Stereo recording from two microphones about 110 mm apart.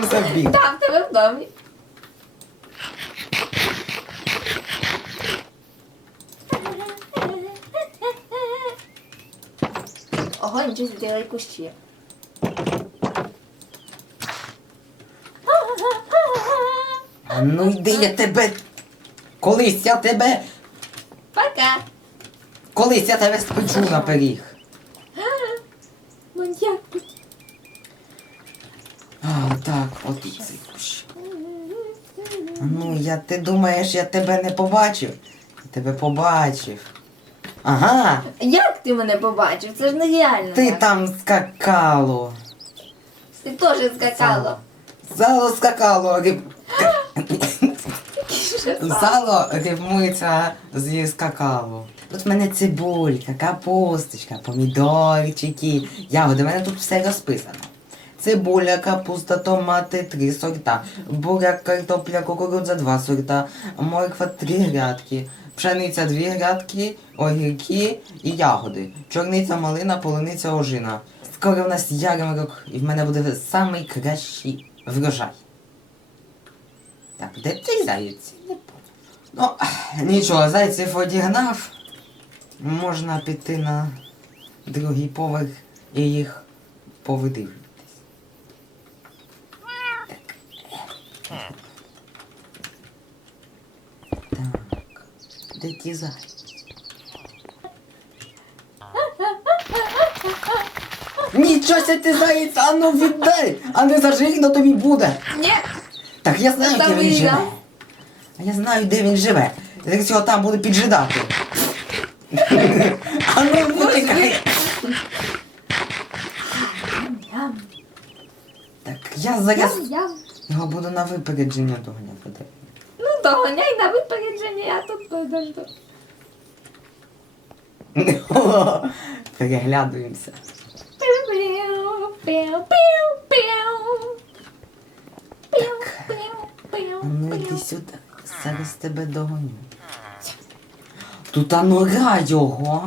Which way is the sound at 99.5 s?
Centre (ahead or behind).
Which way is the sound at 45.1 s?
35° left (ahead or behind).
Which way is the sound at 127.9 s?
35° left (ahead or behind).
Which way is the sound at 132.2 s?
45° right (ahead or behind).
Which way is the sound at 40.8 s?
35° left (ahead or behind).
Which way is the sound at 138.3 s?
Centre (ahead or behind).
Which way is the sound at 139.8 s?
Centre (ahead or behind).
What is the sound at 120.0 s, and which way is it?
Bird, centre (ahead or behind).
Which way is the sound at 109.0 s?
35° left (ahead or behind).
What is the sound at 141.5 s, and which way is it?
Speech, 35° left (ahead or behind).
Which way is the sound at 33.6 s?
40° left (ahead or behind).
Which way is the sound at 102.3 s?
40° left (ahead or behind).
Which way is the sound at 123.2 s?
50° right (ahead or behind).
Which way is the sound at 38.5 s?
45° right (ahead or behind).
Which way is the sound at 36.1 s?
35° left (ahead or behind).